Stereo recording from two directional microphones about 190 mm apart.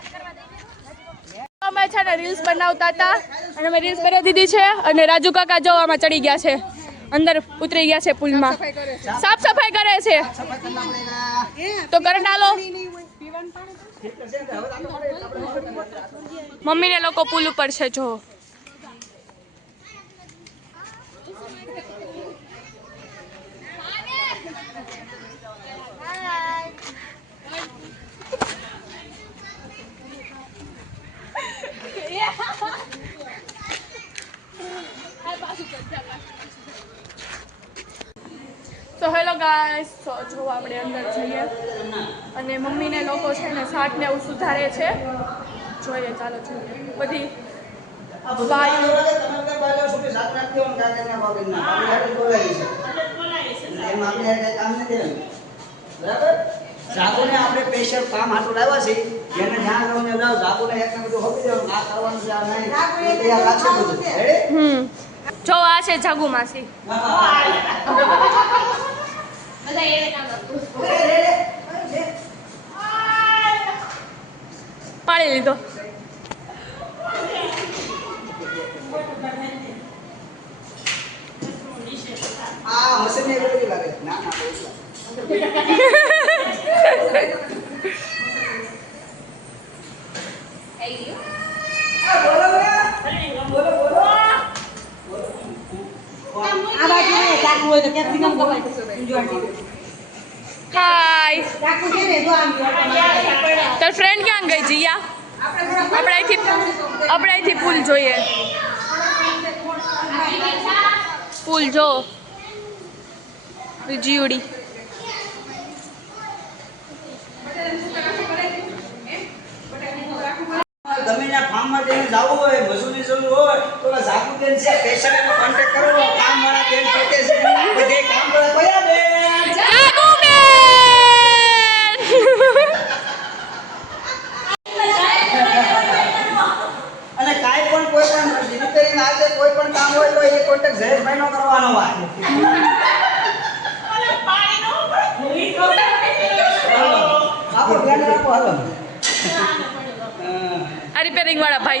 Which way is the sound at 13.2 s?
30° left (ahead or behind).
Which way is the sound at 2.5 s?
Centre (ahead or behind).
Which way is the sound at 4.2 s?
5° left (ahead or behind).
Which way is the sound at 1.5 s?
5° left (ahead or behind).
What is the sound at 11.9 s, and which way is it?
A woman's voice, centre (ahead or behind).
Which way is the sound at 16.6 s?
Centre (ahead or behind).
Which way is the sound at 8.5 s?
60° left (ahead or behind).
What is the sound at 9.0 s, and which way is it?
A woman's voice, 5° right (ahead or behind).